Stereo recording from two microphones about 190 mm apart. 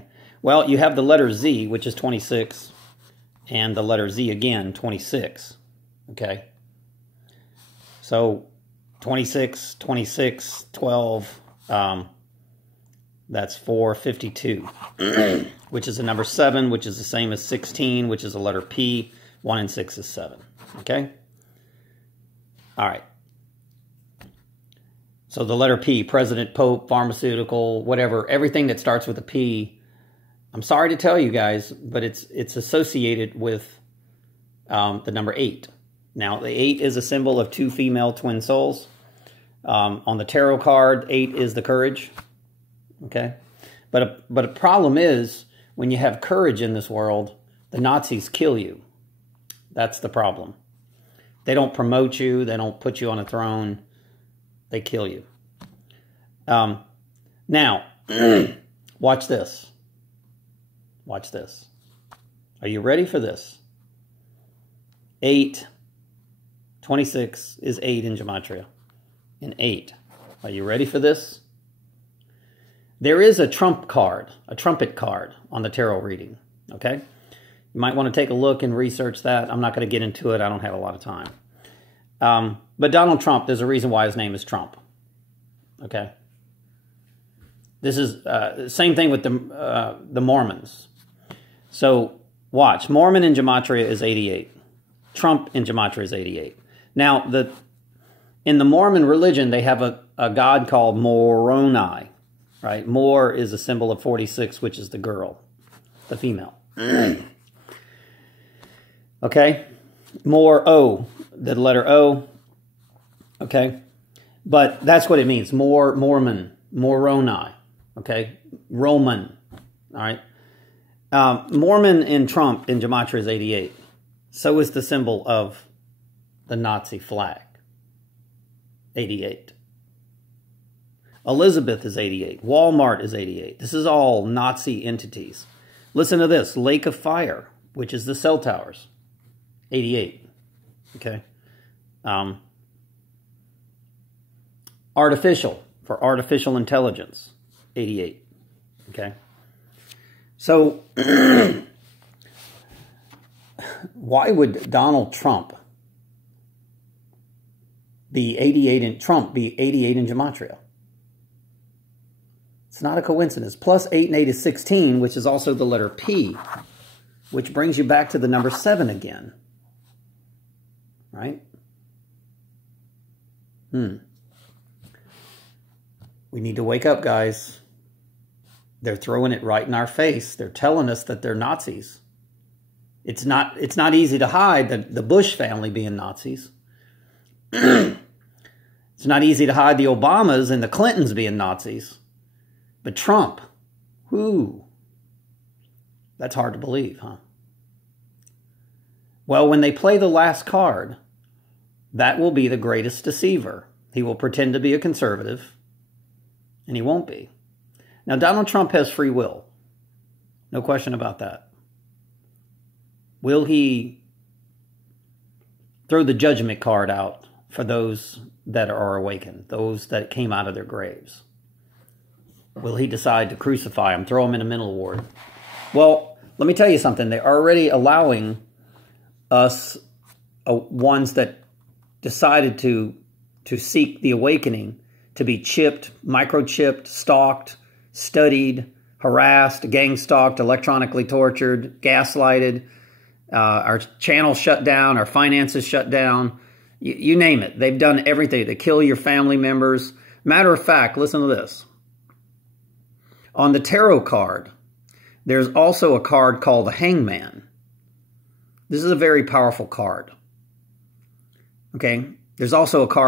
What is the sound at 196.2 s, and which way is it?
Speech, 10° left (ahead or behind).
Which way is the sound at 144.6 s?
10° left (ahead or behind).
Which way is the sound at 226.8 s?
30° left (ahead or behind).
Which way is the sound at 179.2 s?
10° left (ahead or behind).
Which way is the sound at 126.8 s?
10° left (ahead or behind).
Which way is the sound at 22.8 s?
5° left (ahead or behind).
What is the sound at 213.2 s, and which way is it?
Speech, 10° left (ahead or behind).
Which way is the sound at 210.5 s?
10° left (ahead or behind).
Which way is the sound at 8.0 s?
20° right (ahead or behind).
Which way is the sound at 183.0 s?
15° left (ahead or behind).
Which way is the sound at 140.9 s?
15° left (ahead or behind).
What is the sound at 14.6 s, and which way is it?
Speech, 10° left (ahead or behind).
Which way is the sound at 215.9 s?
5° left (ahead or behind).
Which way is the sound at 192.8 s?
10° left (ahead or behind).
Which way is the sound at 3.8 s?
20° right (ahead or behind).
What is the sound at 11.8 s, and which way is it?
Speech, 5° left (ahead or behind).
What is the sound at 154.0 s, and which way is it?
Speech, 15° left (ahead or behind).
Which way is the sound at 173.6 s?
10° left (ahead or behind).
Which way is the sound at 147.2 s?
10° left (ahead or behind).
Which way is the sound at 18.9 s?
5° left (ahead or behind).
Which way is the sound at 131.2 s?
10° left (ahead or behind).